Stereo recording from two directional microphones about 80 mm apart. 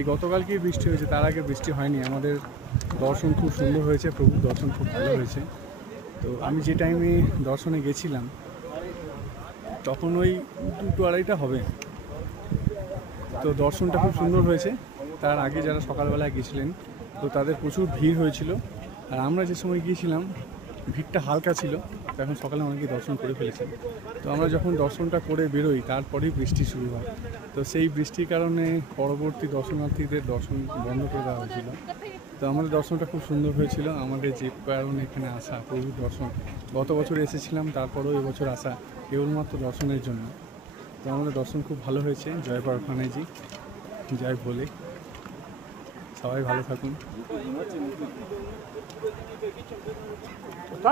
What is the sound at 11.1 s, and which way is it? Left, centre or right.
Speech, right.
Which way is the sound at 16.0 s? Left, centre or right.
Right.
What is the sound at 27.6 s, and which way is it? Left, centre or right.
Speech, right.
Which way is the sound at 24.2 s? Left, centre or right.
Right.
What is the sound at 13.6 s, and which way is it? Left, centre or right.
Speech, right.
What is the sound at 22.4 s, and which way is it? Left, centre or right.
Speech, right.